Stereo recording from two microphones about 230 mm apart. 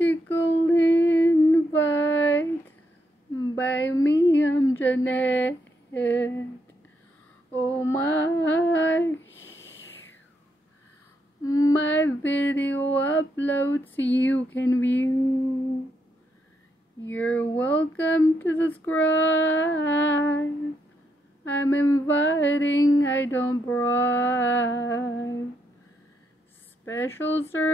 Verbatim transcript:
Musical invite by me, I'm Janet. Oh my, my video uploads you can view. You're welcome to subscribe. I'm inviting, I don't bribe. Special service.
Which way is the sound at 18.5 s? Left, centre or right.
Centre.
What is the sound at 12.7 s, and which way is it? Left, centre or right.
Mantra, centre.